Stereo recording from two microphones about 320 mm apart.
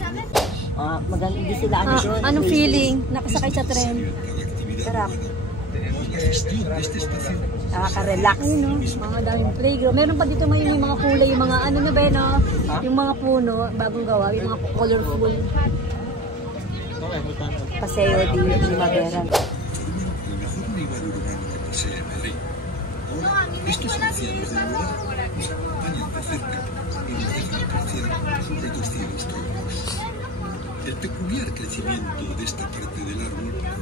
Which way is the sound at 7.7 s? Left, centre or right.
Centre.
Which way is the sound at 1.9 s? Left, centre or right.
Centre.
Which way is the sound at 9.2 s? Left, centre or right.
Centre.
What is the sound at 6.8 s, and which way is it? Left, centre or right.
Speech, left.